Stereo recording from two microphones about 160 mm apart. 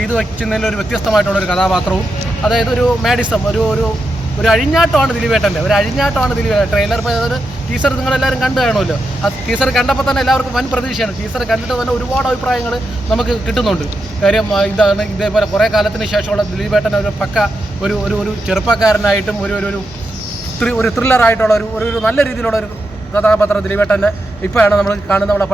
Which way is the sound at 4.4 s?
Centre (ahead or behind).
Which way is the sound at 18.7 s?
20° left (ahead or behind).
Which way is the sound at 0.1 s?
5° left (ahead or behind).